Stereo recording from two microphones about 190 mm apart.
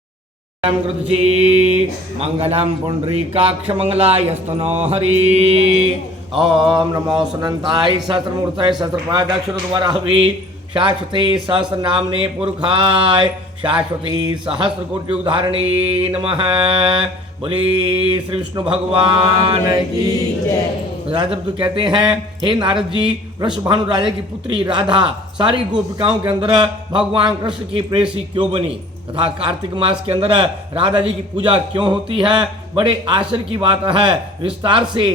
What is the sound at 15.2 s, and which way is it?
Speech, 25° right (ahead or behind).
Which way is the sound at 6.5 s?
25° right (ahead or behind).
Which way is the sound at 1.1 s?
30° right (ahead or behind).